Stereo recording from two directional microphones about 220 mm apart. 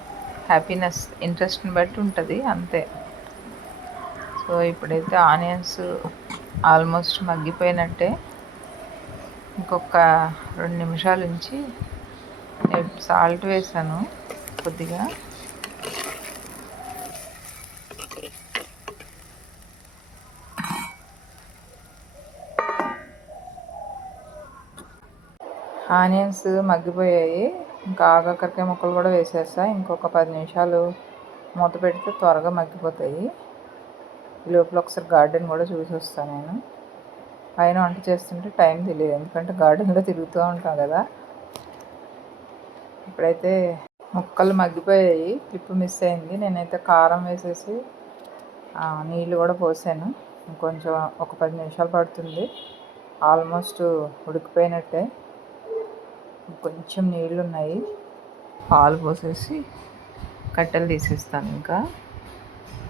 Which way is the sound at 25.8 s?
5° left (ahead or behind).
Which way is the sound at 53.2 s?
10° left (ahead or behind).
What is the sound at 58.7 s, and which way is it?
A man's voice, 20° right (ahead or behind).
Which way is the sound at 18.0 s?
Centre (ahead or behind).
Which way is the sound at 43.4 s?
15° right (ahead or behind).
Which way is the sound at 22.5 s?
5° left (ahead or behind).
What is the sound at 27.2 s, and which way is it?
Speech, 15° right (ahead or behind).